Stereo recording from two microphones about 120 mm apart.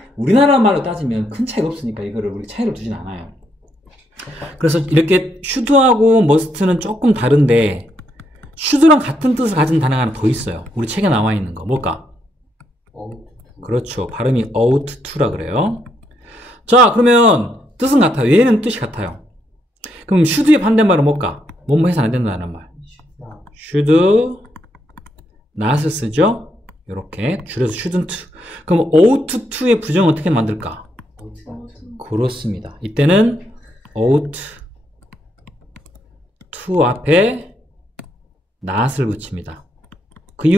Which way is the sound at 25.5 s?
Centre (ahead or behind).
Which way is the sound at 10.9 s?
10° right (ahead or behind).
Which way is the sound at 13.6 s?
75° right (ahead or behind).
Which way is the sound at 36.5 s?
15° right (ahead or behind).